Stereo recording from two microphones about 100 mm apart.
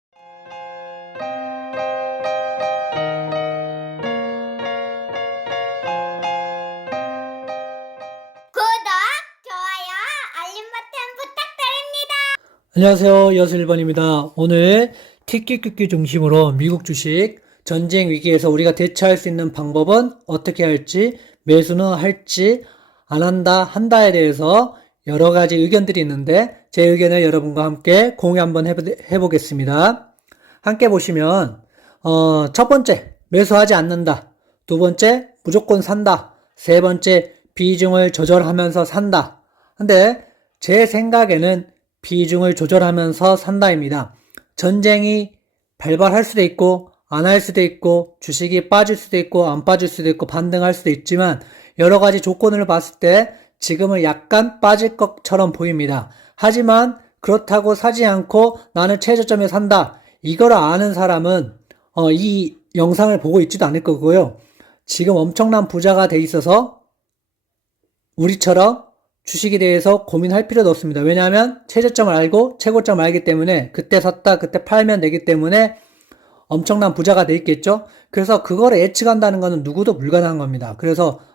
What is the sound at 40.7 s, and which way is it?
Speech, 40° right (ahead or behind).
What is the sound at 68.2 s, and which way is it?
Speech, 45° right (ahead or behind).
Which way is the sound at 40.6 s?
40° right (ahead or behind).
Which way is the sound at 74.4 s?
35° right (ahead or behind).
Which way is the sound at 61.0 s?
40° right (ahead or behind).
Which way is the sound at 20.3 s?
45° right (ahead or behind).